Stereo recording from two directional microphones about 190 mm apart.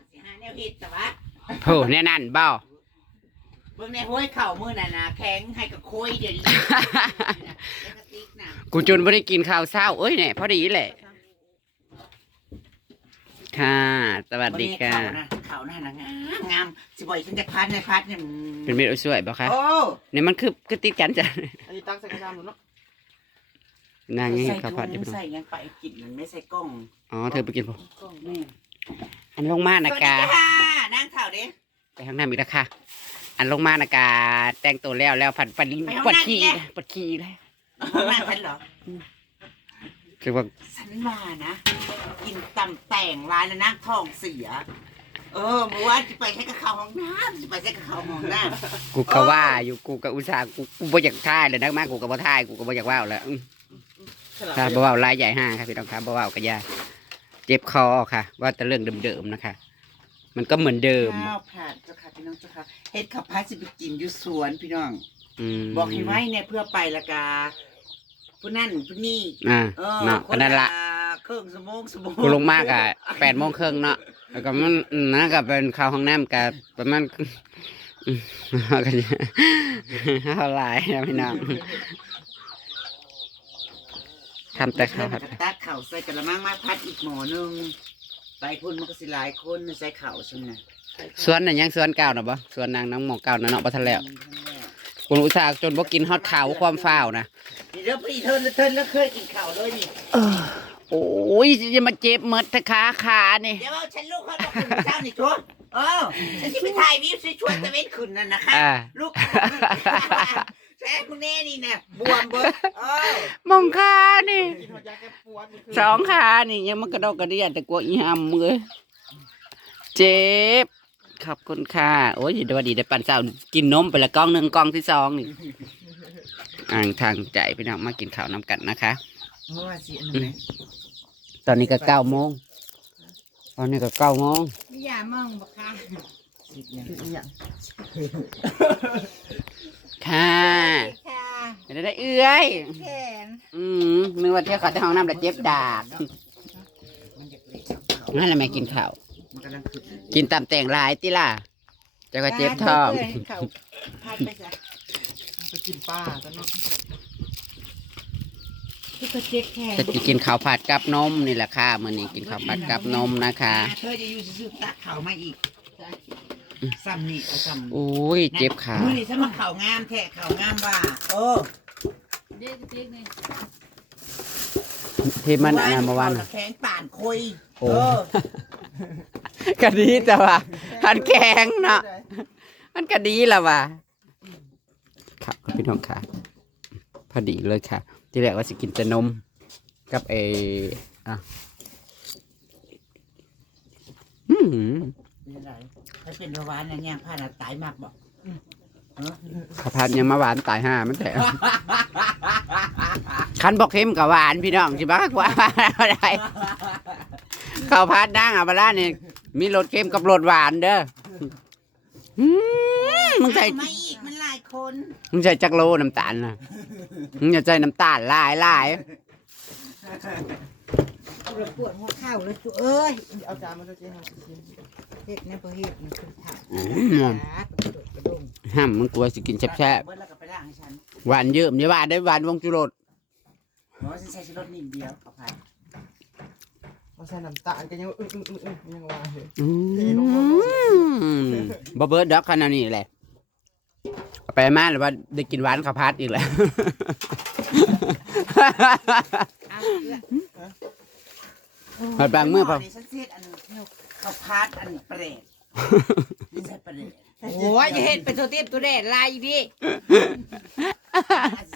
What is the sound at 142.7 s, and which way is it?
Speech, 15° right (ahead or behind).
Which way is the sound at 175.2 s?
Centre (ahead or behind).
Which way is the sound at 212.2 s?
25° left (ahead or behind).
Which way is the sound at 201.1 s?
25° right (ahead or behind).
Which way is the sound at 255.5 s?
50° left (ahead or behind).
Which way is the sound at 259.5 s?
5° left (ahead or behind).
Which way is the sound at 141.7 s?
Centre (ahead or behind).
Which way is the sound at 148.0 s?
40° right (ahead or behind).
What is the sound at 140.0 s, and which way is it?
Sheep, centre (ahead or behind).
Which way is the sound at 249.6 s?
25° left (ahead or behind).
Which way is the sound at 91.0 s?
5° right (ahead or behind).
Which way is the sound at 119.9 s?
25° right (ahead or behind).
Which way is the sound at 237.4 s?
40° left (ahead or behind).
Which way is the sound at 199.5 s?
10° left (ahead or behind).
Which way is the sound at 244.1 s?
5° left (ahead or behind).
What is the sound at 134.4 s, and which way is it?
Speech, 50° left (ahead or behind).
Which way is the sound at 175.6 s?
10° right (ahead or behind).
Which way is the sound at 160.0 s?
15° right (ahead or behind).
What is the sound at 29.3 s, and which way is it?
Speech, 35° right (ahead or behind).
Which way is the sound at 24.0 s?
10° right (ahead or behind).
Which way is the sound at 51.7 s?
5° right (ahead or behind).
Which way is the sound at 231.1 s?
40° left (ahead or behind).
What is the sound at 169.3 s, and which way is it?
Speech, 40° right (ahead or behind).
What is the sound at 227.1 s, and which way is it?
Speech, 65° left (ahead or behind).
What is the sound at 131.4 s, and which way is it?
Speech, 15° right (ahead or behind).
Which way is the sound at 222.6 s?
65° left (ahead or behind).